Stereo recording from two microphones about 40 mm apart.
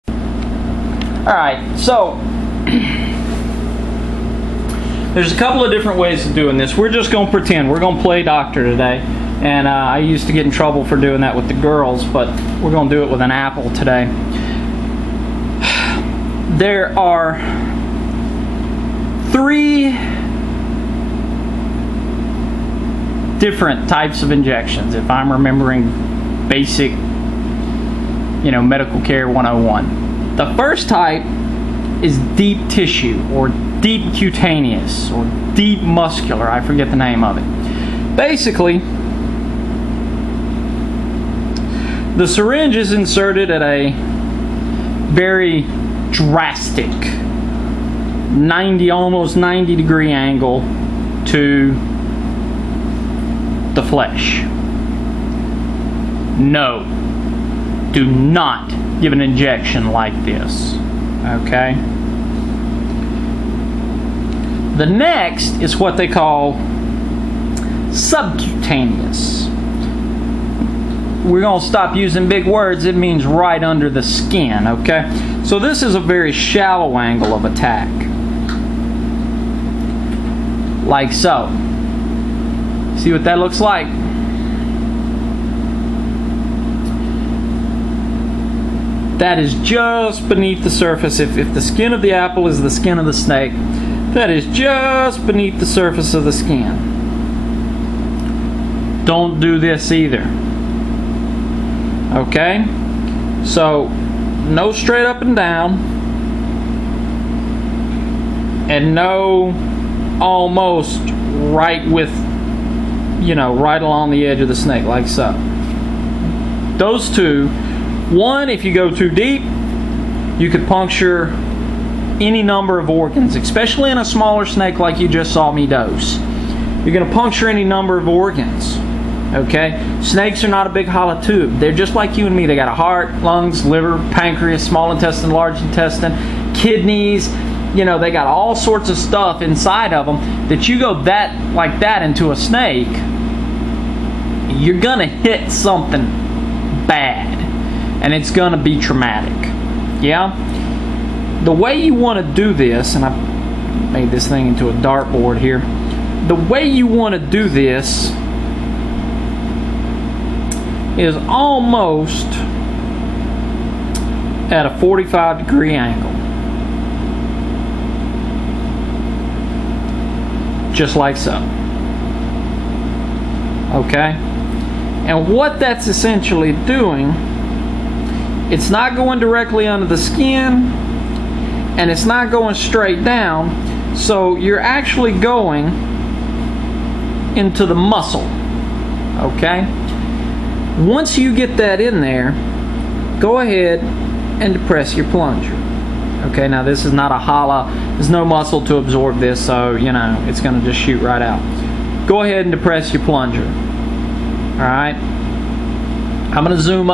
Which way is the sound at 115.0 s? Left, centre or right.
Centre.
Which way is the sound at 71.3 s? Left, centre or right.
Left.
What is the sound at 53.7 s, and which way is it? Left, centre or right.
Speech, centre.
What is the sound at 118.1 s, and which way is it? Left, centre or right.
Speech, centre.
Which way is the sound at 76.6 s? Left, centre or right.
Centre.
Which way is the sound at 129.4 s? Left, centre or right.
Centre.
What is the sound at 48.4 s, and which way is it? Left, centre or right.
Speech, centre.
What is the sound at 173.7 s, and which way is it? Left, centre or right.
A man's voice, centre.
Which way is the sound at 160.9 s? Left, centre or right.
Centre.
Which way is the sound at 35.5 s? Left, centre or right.
Left.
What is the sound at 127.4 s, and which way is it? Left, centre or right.
A man's voice, left.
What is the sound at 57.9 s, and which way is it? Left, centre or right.
Speech, left.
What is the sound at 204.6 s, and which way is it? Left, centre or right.
Speech, centre.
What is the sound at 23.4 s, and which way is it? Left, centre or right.
Speech, left.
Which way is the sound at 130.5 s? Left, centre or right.
Left.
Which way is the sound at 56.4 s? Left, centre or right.
Left.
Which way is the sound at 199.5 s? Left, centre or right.
Centre.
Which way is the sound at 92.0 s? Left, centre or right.
Centre.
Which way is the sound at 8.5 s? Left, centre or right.
Centre.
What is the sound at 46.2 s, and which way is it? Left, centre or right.
Speech, left.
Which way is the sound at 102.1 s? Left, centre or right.
Centre.